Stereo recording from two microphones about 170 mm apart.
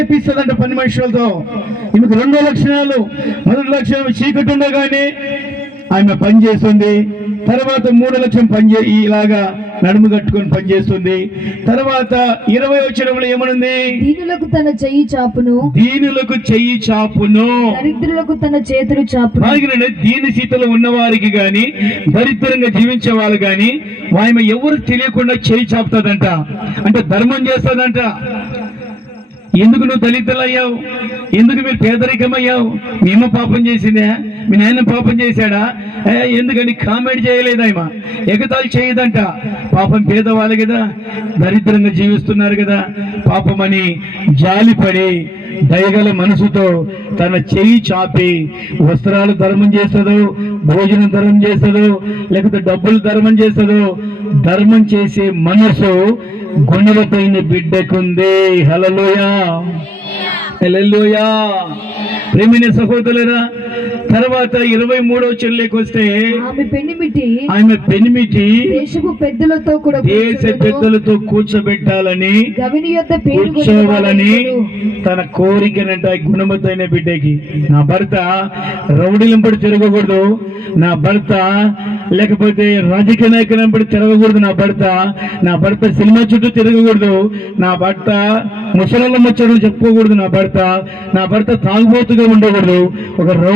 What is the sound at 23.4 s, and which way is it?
A man's voice, 65° right (ahead or behind).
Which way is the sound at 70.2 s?
65° right (ahead or behind).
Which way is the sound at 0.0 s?
60° right (ahead or behind).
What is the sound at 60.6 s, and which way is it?
A man's voice, 65° right (ahead or behind).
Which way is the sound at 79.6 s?
60° right (ahead or behind).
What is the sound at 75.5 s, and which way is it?
Mantra, 60° right (ahead or behind).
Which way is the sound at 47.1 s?
60° right (ahead or behind).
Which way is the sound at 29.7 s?
65° right (ahead or behind).